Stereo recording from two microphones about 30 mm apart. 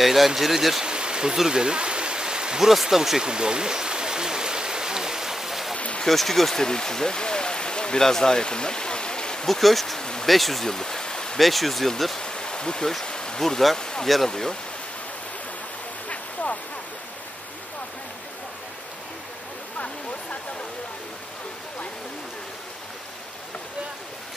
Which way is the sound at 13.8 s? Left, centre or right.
Left.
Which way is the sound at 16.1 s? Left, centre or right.
Left.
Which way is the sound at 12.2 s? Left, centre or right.
Left.